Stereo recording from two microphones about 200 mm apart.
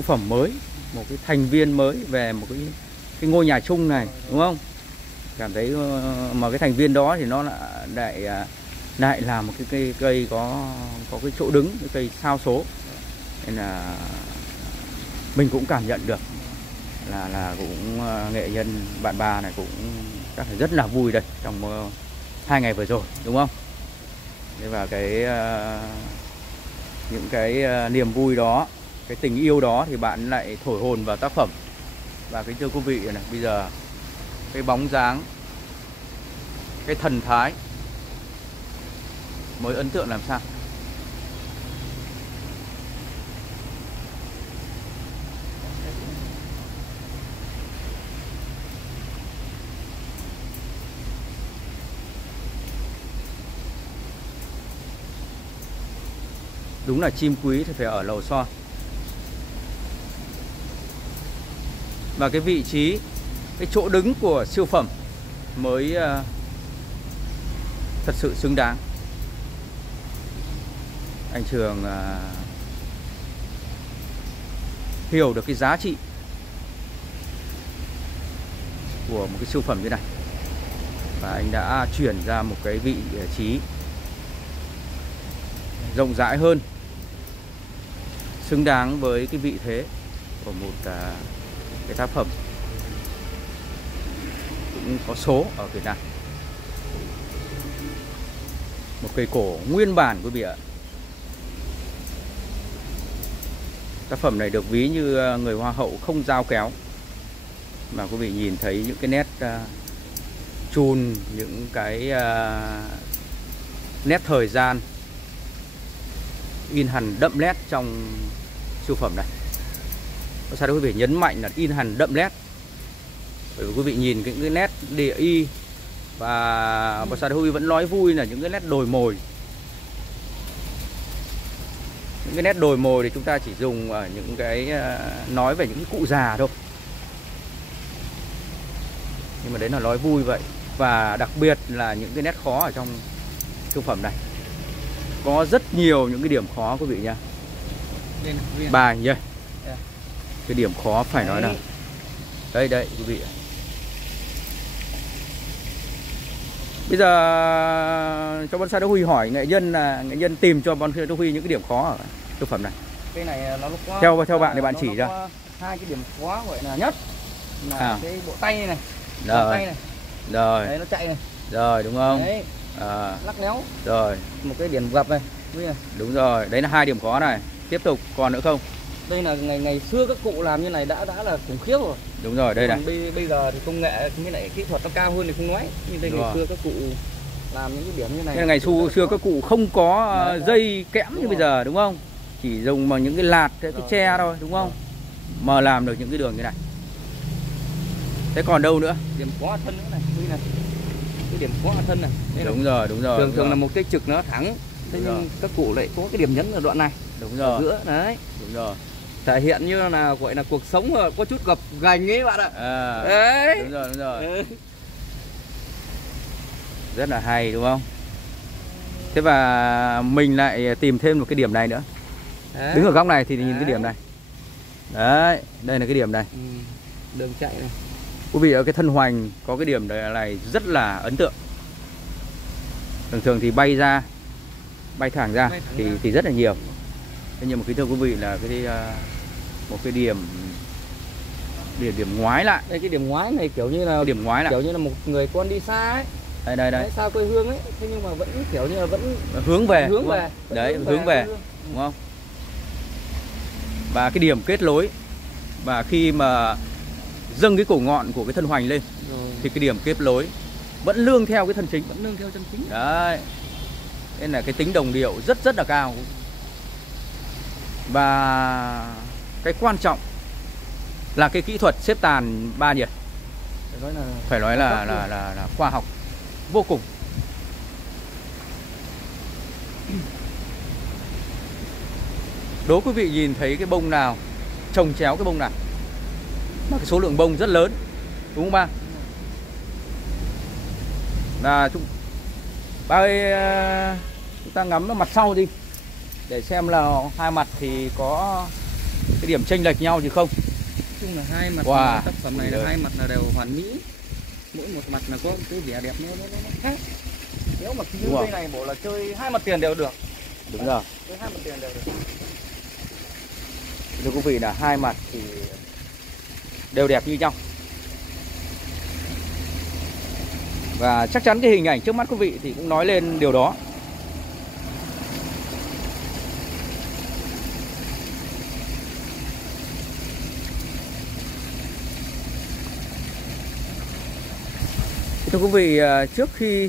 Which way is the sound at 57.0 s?
Centre (ahead or behind).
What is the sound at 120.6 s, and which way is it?
Speech, centre (ahead or behind).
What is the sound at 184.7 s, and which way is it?
Speech, 55° right (ahead or behind).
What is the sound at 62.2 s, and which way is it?
Speech, centre (ahead or behind).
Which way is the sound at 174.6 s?
15° right (ahead or behind).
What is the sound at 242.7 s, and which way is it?
Speech, 40° right (ahead or behind).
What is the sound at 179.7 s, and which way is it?
Speech, 30° right (ahead or behind).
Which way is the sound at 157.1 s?
5° left (ahead or behind).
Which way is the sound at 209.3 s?
60° left (ahead or behind).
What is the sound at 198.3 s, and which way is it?
Speech, centre (ahead or behind).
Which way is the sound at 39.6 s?
Centre (ahead or behind).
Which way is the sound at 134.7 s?
5° right (ahead or behind).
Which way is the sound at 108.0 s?
Centre (ahead or behind).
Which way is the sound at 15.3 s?
5° left (ahead or behind).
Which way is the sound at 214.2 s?
35° left (ahead or behind).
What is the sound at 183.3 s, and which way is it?
Speech, 35° right (ahead or behind).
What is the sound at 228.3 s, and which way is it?
Speech, 15° left (ahead or behind).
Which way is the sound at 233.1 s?
5° left (ahead or behind).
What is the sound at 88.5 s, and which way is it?
Speech, centre (ahead or behind).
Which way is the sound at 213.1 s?
55° left (ahead or behind).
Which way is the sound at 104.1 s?
Centre (ahead or behind).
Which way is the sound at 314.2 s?
15° left (ahead or behind).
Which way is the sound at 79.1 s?
5° left (ahead or behind).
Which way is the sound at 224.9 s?
10° left (ahead or behind).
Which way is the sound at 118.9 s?
5° right (ahead or behind).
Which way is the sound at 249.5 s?
5° right (ahead or behind).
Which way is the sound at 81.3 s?
Centre (ahead or behind).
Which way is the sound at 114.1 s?
Centre (ahead or behind).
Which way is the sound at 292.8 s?
10° left (ahead or behind).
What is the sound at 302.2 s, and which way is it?
Speech, 60° right (ahead or behind).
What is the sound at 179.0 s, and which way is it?
Speech, 25° right (ahead or behind).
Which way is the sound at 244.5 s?
25° right (ahead or behind).